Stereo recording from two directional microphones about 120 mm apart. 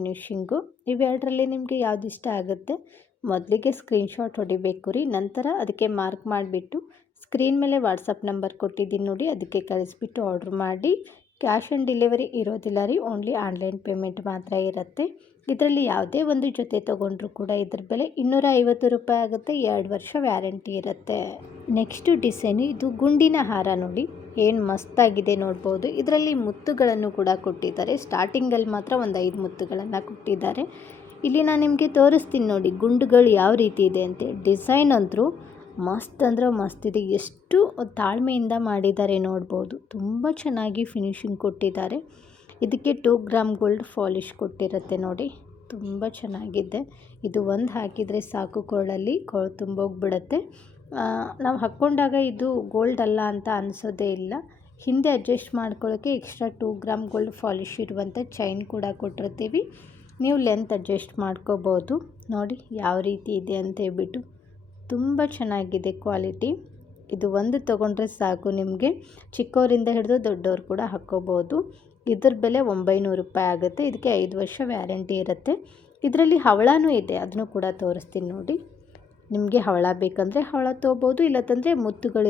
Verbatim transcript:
ಫಿನಿಶಿಂಗು. ಇವೆರಡರಲ್ಲಿ ನಿಮಗೆ ಯಾವ್ದು ಇಷ್ಟ ಆಗುತ್ತೆ ಮೊದಲಿಗೆ ಸ್ಕ್ರೀನ್ಶಾಟ್ ಹೊಡಿಬೇಕು ರೀ. ನಂತರ ಅದಕ್ಕೆ ಮಾರ್ಕ್ ಮಾಡಿಬಿಟ್ಟು ಸ್ಕ್ರೀನ್ ಮೇಲೆ ವಾಟ್ಸಪ್ ನಂಬರ್ ಕೊಟ್ಟಿದ್ದೀನಿ ನೋಡಿ, ಅದಕ್ಕೆ ಕಳಿಸ್ಬಿಟ್ಟು ಆರ್ಡ್ರ್ ಮಾಡಿ. ಕ್ಯಾಶ್ ಆನ್ ಡೆಲಿವರಿ ಇರೋದಿಲ್ಲ ರೀ, ಓನ್ಲಿ ಆನ್ಲೈನ್ ಪೇಮೆಂಟ್ ಮಾತ್ರ ಇರುತ್ತೆ. ಇದರಲ್ಲಿ ಯಾವುದೇ ಒಂದು ಜೊತೆ ತೊಗೊಂಡ್ರೂ ಕೂಡ ಇದ್ರ ಬೆಲೆ ಇನ್ನೂರ ಐವತ್ತು ರೂಪಾಯಿ ಆಗುತ್ತೆ. ಎರಡು ವರ್ಷ ವ್ಯಾರಂಟಿ ಇರುತ್ತೆ. ನೆಕ್ಸ್ಟು ಡಿಸೈನು, ಇದು ಗುಂಡಿನ ಹಾರ ನೋಡಿ, ಏನು ಮಸ್ತಾಗಿದೆ ನೋಡ್ಬೋದು. ಇದರಲ್ಲಿ ಮುತ್ತುಗಳನ್ನು ಕೂಡ ಕೊಟ್ಟಿದ್ದಾರೆ. ಸ್ಟಾರ್ಟಿಂಗಲ್ಲಿ ಮಾತ್ರ ಒಂದು ಐದು ಮುತ್ತುಗಳನ್ನು ಕೊಟ್ಟಿದ್ದಾರೆ. ಇಲ್ಲಿ ನಾನು ನಿಮಗೆ ತೋರಿಸ್ತೀನಿ ನೋಡಿ ಗುಂಡುಗಳು ಯಾವ ರೀತಿ ಇದೆ ಅಂತ. ಡಿಸೈನ್ ಅಂತೂ ಮಸ್ತ್ ಅಂದ್ರೆ ಮಸ್ತ್ ಇದೆ. ಎಷ್ಟು ತಾಳ್ಮೆಯಿಂದ ಮಾಡಿದ್ದಾರೆ ನೋಡ್ಬೋದು. ತುಂಬ ಚೆನ್ನಾಗಿ ಫಿನಿಶಿಂಗ್ ಕೊಟ್ಟಿದ್ದಾರೆ. ಇದಕ್ಕೆ ಟೂ ಗ್ರಾಮ್ ಗೋಲ್ಡ್ ಪಾಲಿಶ್ ಕೊಟ್ಟಿರುತ್ತೆ ನೋಡಿ, ತುಂಬ ಚೆನ್ನಾಗಿದೆ. ಇದು ಒಂದು ಹಾಕಿದರೆ ಸಾಕು, ಕೊಳಲ್ಲಿ ಕೊಳ ತುಂಬೋಗ್ಬಿಡುತ್ತೆ. ನಾವು ಹಾಕ್ಕೊಂಡಾಗ ಇದು ಗೋಲ್ಡ್ ಅಲ್ಲ ಅಂತ ಅನಿಸೋದೇ ಇಲ್ಲ. ಹಿಂದೆ ಅಡ್ಜಸ್ಟ್ ಮಾಡ್ಕೊಳ್ಳೋಕ್ಕೆ extra two gram gold polish ಇರುವಂಥ ಚೈನ್ ಕೂಡ ಕೊಟ್ಟಿರ್ತೀವಿ. ನೀವು ಲೆಂತ್ ಅಡ್ಜಸ್ಟ್ ಮಾಡ್ಕೋಬೋದು. ನೋಡಿ ಯಾವ ರೀತಿ ಇದೆ ಅಂತ ಹೇಳ್ಬಿಟ್ಟು, ತುಂಬ ಚೆನ್ನಾಗಿದೆ ಕ್ವಾಲಿಟಿ. ಇದು ಒಂದು ತೊಗೊಂಡ್ರೆ ಸಾಕು, ನಿಮಗೆ ಚಿಕ್ಕವರಿಂದ ಹಿಡಿದು ದೊಡ್ಡವ್ರು ಕೂಡ ಹಾಕ್ಕೋಬೋದು. ಇದ್ರ ಬೆಲೆ ಒಂಬೈನೂರು ರೂಪಾಯಿ ಆಗುತ್ತೆ. ಇದಕ್ಕೆ ಐದು ವರ್ಷ ವ್ಯಾರಂಟಿ ಇರುತ್ತೆ. ಇದರಲ್ಲಿ ಹವಳನೂ ಇದೆ, ಅದನ್ನು ಕೂಡ ತೋರಿಸ್ತೀನಿ ನೋಡಿ. ನಿಮಗೆ ಹವಳ ಬೇಕಂದರೆ ಹವಳ ತೊಗೋಬೋದು, ಇಲ್ಲತ್ತಂದರೆ ಮುತ್ತುಗಳು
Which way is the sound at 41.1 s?
10° left (ahead or behind).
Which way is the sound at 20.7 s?
20° left (ahead or behind).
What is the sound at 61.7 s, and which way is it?
A woman's voice, 15° left (ahead or behind).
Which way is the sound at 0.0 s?
15° left (ahead or behind).